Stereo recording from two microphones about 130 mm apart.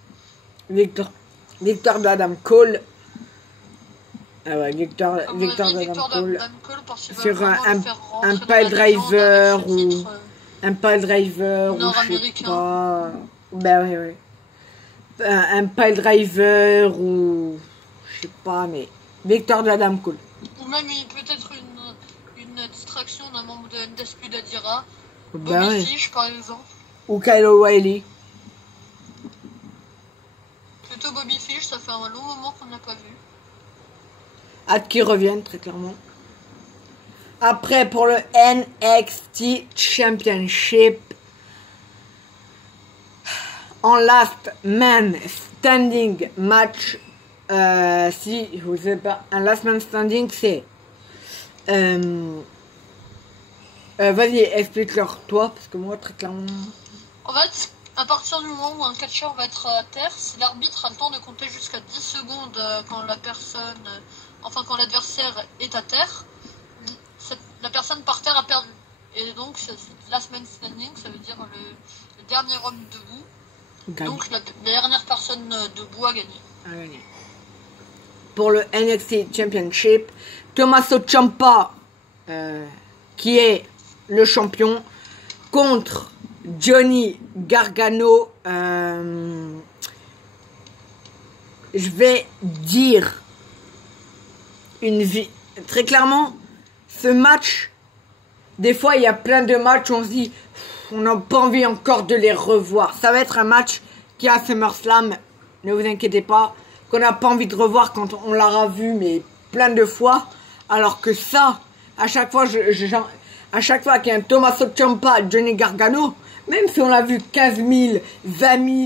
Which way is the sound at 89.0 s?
25° right (ahead or behind).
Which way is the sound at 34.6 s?
45° right (ahead or behind).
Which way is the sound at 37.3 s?
45° right (ahead or behind).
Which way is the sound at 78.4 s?
50° right (ahead or behind).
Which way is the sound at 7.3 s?
50° right (ahead or behind).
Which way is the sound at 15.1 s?
45° right (ahead or behind).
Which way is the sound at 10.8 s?
50° right (ahead or behind).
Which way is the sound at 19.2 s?
45° right (ahead or behind).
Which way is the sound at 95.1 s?
55° right (ahead or behind).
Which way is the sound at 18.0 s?
45° right (ahead or behind).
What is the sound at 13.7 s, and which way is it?
Speech, 35° right (ahead or behind).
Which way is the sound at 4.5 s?
50° right (ahead or behind).